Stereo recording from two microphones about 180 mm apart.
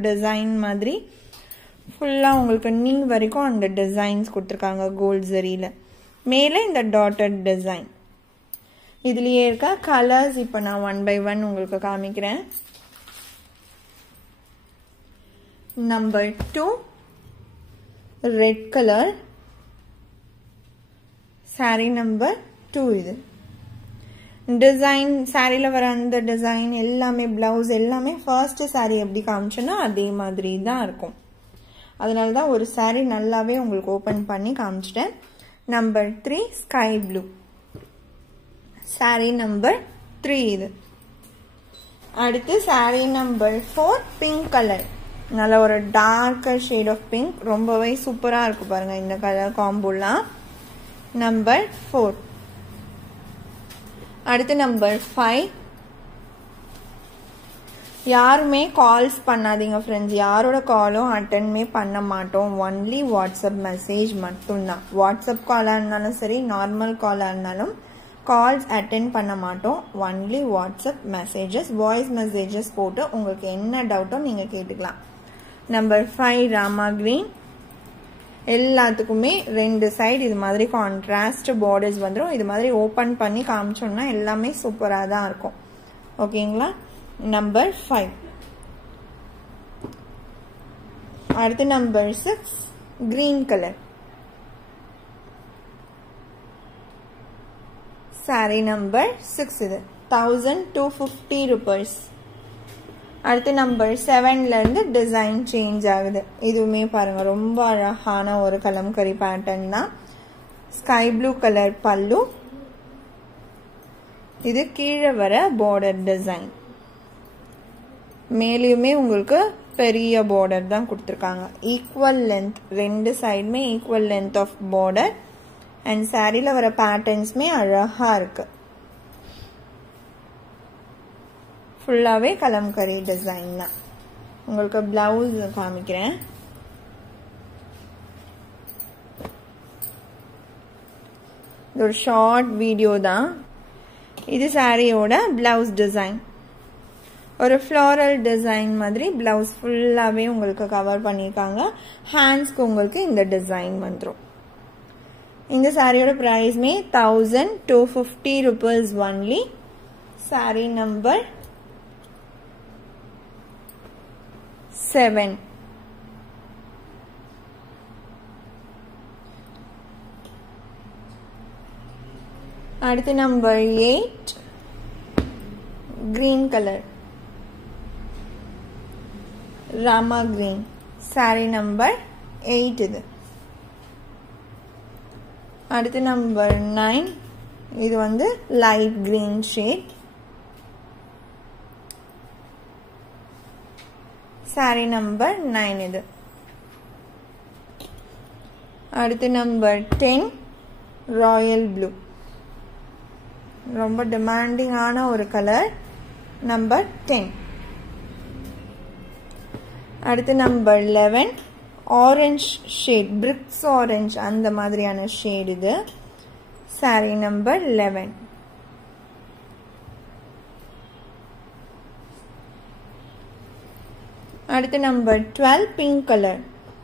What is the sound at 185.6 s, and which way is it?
A woman's voice, 5° left (ahead or behind).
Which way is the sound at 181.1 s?
10° left (ahead or behind).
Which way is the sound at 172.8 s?
30° left (ahead or behind).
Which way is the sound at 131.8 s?
10° left (ahead or behind).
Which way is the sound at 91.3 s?
25° left (ahead or behind).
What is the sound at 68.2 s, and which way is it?
A woman's voice, 15° left (ahead or behind).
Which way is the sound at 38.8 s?
20° left (ahead or behind).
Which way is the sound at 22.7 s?
20° left (ahead or behind).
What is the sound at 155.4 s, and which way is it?
A woman's voice, 20° left (ahead or behind).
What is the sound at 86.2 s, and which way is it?
A woman's voice, 25° left (ahead or behind).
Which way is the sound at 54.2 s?
Centre (ahead or behind).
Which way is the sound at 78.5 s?
20° left (ahead or behind).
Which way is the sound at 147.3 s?
Centre (ahead or behind).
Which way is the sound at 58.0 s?
20° left (ahead or behind).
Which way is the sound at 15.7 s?
20° left (ahead or behind).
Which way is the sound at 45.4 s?
10° left (ahead or behind).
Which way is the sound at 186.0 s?
15° left (ahead or behind).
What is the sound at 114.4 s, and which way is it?
A woman's voice, 15° left (ahead or behind).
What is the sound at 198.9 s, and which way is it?
A woman's voice, 5° left (ahead or behind).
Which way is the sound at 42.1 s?
25° left (ahead or behind).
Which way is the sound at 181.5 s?
10° left (ahead or behind).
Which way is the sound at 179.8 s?
25° left (ahead or behind).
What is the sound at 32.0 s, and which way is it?
A woman's voice, 25° left (ahead or behind).